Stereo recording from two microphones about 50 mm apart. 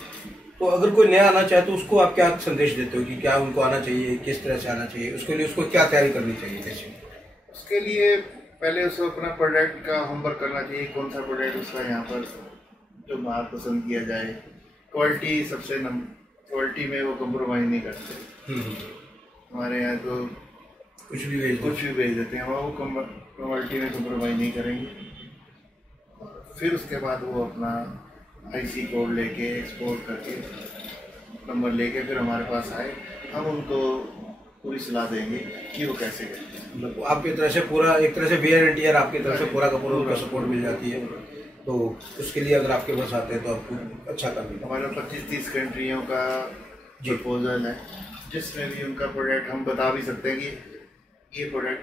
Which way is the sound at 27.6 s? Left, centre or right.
Centre.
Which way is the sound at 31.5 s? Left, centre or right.
Left.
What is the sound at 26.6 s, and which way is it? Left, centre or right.
Speech, left.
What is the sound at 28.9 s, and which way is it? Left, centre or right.
Speech, left.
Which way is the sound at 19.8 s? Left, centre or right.
Left.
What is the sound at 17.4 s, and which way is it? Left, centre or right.
Speech, centre.